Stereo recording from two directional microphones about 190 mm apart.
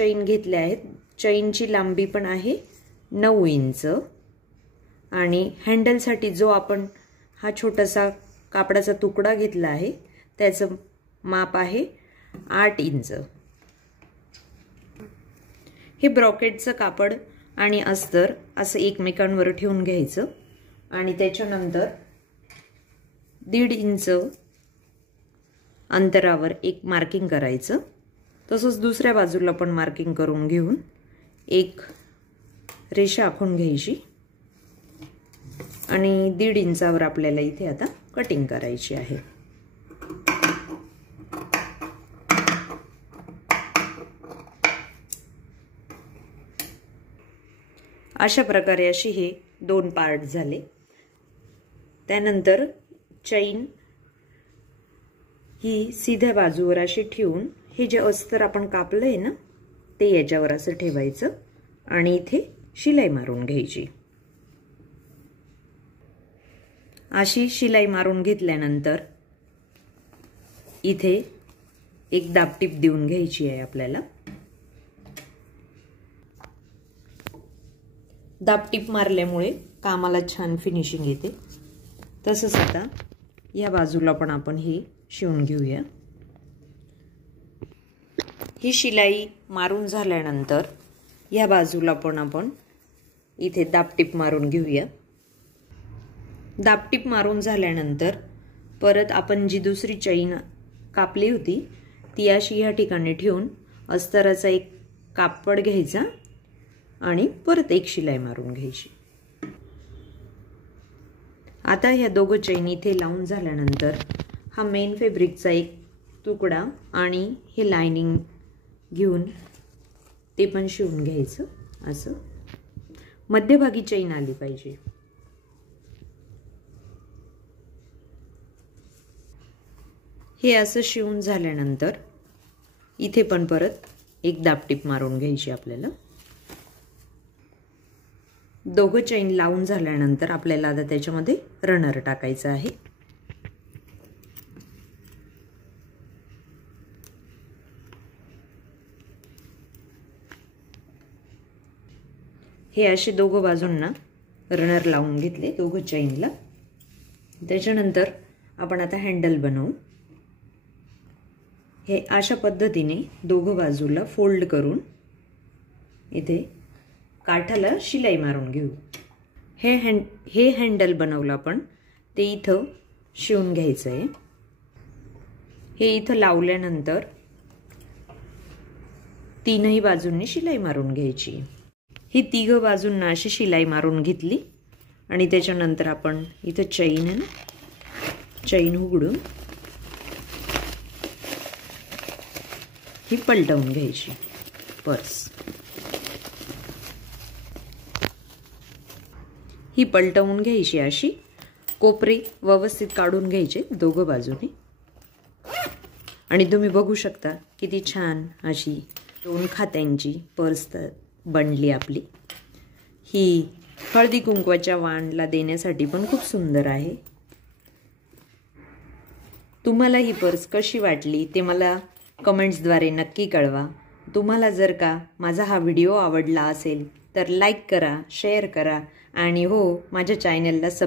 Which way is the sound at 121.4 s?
90° left.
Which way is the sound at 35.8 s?
60° left (ahead or behind).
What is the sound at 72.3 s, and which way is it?
Speech, 70° left (ahead or behind).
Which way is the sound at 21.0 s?
75° left (ahead or behind).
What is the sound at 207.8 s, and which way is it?
Speech, 70° left (ahead or behind).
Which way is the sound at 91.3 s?
45° left (ahead or behind).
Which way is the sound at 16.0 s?
55° left (ahead or behind).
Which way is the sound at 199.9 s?
70° left (ahead or behind).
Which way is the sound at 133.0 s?
55° left (ahead or behind).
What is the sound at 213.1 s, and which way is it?
A woman's voice, 65° left (ahead or behind).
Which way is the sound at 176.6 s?
55° left (ahead or behind).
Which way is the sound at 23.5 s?
55° left (ahead or behind).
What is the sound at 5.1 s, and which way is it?
A woman's voice, 50° left (ahead or behind).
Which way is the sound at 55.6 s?
65° left (ahead or behind).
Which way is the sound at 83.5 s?
90° left.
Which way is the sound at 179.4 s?
60° left (ahead or behind).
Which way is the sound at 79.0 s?
35° left (ahead or behind).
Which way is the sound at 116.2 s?
70° left (ahead or behind).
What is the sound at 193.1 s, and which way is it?
Speech, 85° left.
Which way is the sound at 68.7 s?
65° left (ahead or behind).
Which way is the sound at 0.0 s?
50° left (ahead or behind).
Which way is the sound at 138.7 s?
60° left (ahead or behind).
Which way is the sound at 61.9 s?
65° left (ahead or behind).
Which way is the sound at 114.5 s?
75° left (ahead or behind).